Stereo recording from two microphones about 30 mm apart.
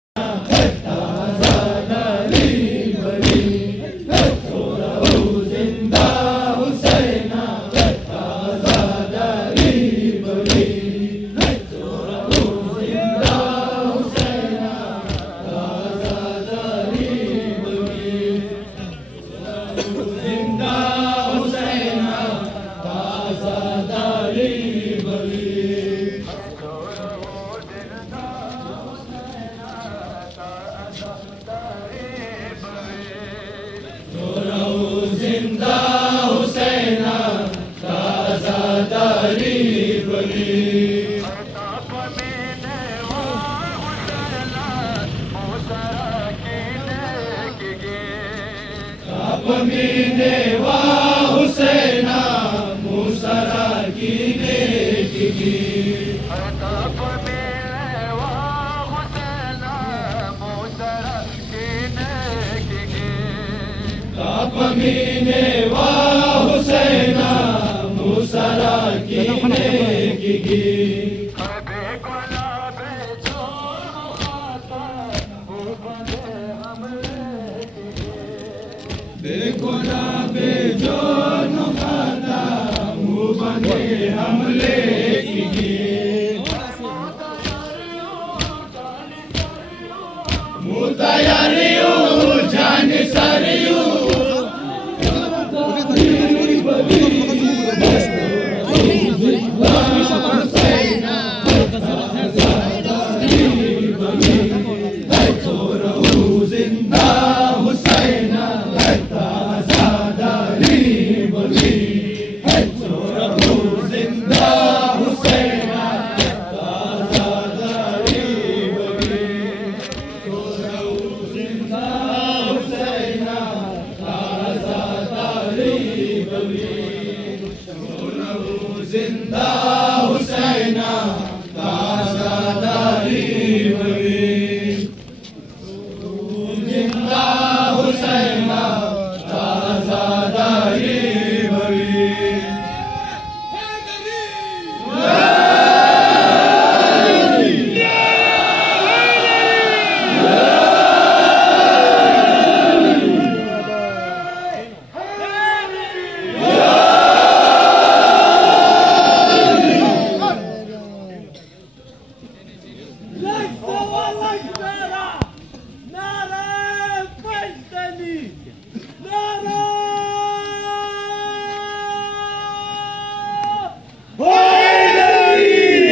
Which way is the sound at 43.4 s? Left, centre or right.
Left.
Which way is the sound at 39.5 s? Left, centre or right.
Centre.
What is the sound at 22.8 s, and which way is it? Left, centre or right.
Chant, left.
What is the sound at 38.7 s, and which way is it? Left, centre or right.
Mantra, left.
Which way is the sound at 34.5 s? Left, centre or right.
Left.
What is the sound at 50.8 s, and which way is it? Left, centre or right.
Chant, centre.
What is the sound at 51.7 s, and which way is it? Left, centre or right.
Chant, centre.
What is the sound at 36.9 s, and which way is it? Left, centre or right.
Chant, centre.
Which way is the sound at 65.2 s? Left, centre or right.
Left.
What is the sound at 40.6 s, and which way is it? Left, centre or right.
Chant, left.